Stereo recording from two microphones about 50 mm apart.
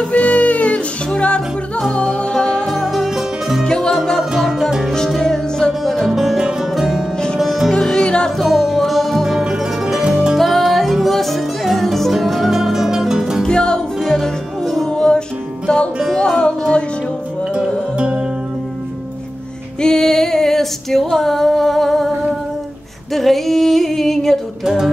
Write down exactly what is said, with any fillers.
Vir chorar perdão, que eu abro a porta à tristeza para depois rir à toa. Tenho a certeza que ao ver as ruas tal qual hoje eu vejo, esse teu ar de rainha do tempo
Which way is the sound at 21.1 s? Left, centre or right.
Centre.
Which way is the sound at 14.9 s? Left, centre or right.
Centre.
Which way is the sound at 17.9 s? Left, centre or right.
Centre.